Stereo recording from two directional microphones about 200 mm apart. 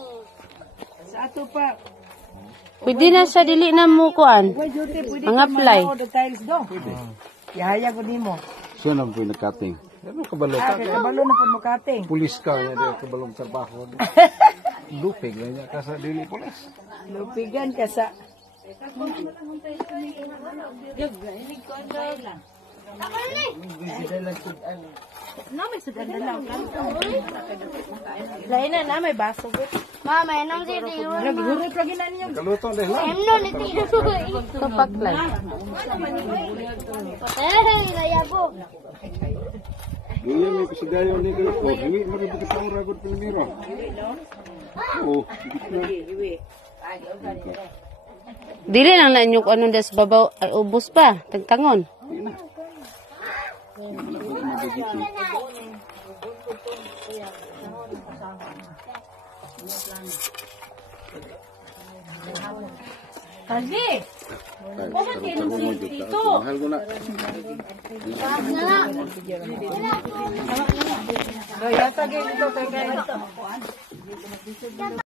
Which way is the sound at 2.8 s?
5° right (ahead or behind).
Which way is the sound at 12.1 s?
25° right (ahead or behind).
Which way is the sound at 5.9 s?
30° right (ahead or behind).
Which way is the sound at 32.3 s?
10° left (ahead or behind).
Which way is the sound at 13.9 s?
10° right (ahead or behind).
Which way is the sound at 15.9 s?
5° right (ahead or behind).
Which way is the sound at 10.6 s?
15° right (ahead or behind).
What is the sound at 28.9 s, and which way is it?
A woman's voice, centre (ahead or behind).